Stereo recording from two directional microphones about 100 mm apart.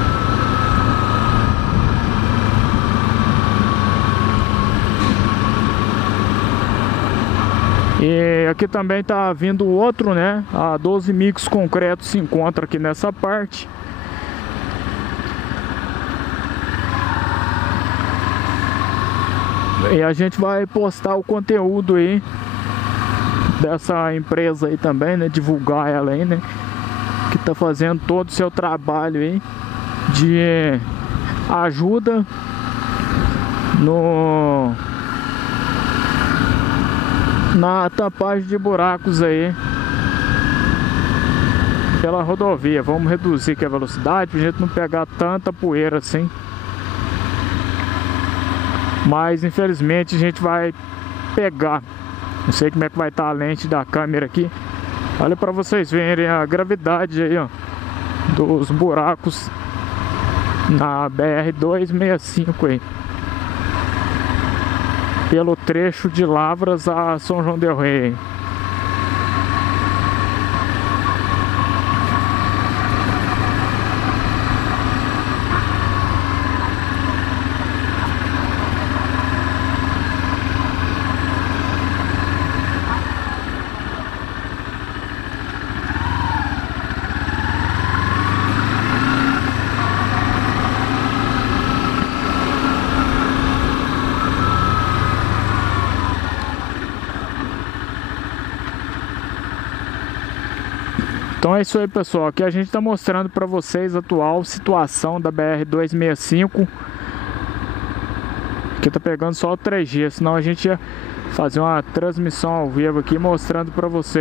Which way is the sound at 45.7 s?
15° left (ahead or behind).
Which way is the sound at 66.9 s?
20° left (ahead or behind).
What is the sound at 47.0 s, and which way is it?
Vehicle, 25° left (ahead or behind).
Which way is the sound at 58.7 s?
20° left (ahead or behind).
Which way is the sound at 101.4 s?
15° left (ahead or behind).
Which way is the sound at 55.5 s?
10° left (ahead or behind).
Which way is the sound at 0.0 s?
25° left (ahead or behind).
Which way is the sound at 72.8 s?
25° left (ahead or behind).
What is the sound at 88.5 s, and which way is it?
Vehicle, 20° left (ahead or behind).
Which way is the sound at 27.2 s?
25° left (ahead or behind).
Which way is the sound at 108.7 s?
20° left (ahead or behind).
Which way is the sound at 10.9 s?
15° left (ahead or behind).